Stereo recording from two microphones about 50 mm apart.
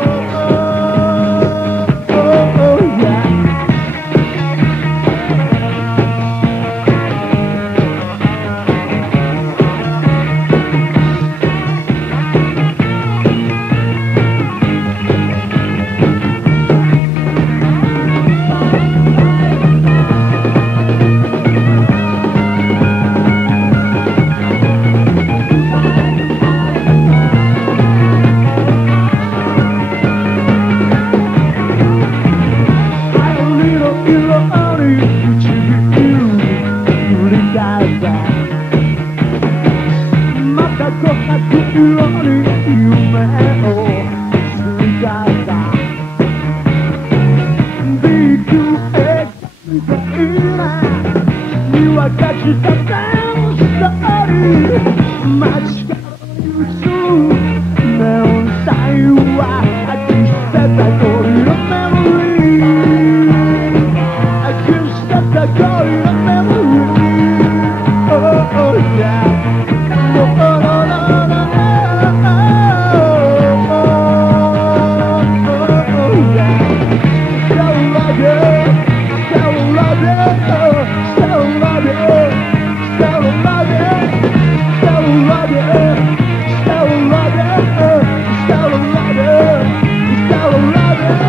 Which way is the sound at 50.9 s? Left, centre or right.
Left.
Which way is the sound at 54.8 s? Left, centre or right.
Left.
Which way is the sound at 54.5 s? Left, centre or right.
Left.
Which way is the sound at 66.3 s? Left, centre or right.
Left.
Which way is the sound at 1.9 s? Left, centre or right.
Left.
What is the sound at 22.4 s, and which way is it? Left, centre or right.
Music, centre.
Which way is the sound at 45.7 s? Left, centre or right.
Left.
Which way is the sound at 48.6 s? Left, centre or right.
Left.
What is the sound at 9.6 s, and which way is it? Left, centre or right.
Music, left.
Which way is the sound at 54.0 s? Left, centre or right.
Left.